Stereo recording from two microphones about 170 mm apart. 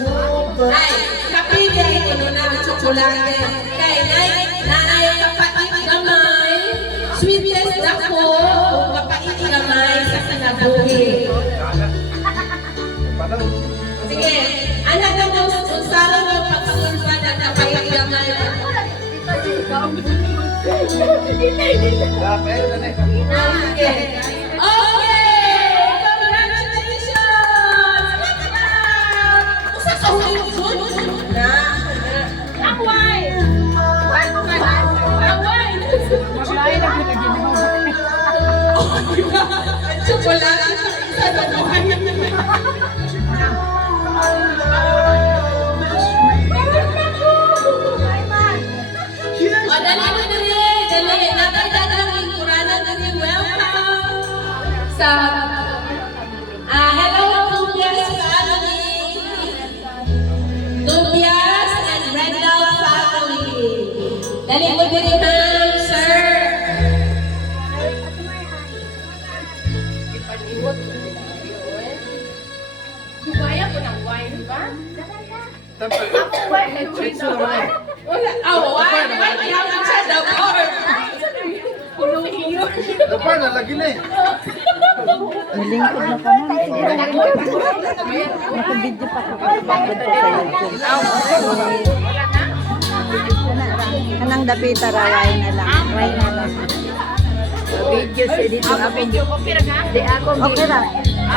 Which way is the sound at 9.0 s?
80° left.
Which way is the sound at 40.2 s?
80° left.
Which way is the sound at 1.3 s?
80° left.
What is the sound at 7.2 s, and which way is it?
Speech, 80° left.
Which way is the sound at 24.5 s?
80° left.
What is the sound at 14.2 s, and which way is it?
Music, 80° left.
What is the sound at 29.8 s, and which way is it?
Music, 80° left.